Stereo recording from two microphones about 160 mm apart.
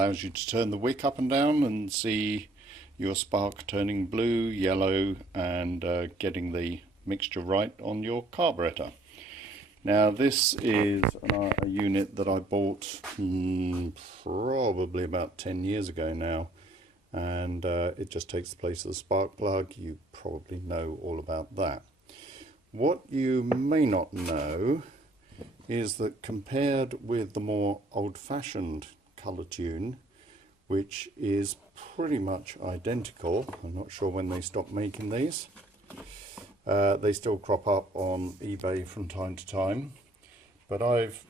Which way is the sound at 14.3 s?
50° right (ahead or behind).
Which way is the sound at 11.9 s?
35° right (ahead or behind).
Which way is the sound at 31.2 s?
45° right (ahead or behind).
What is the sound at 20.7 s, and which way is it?
Speech, 40° right (ahead or behind).